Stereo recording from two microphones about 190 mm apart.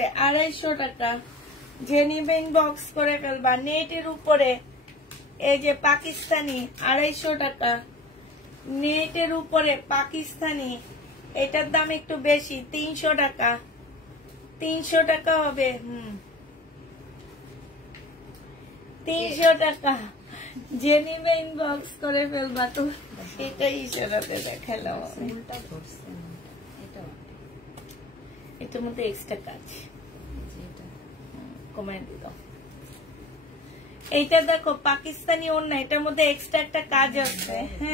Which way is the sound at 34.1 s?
35° left (ahead or behind).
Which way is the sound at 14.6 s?
45° left (ahead or behind).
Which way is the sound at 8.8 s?
40° left (ahead or behind).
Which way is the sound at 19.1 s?
40° left (ahead or behind).